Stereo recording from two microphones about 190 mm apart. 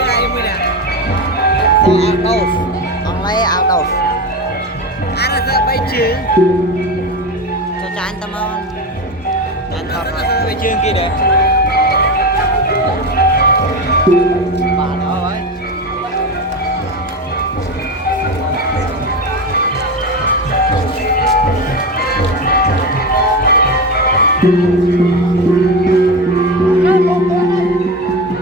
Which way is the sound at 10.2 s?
55° left (ahead or behind).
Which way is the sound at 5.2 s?
55° left (ahead or behind).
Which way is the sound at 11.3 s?
55° left (ahead or behind).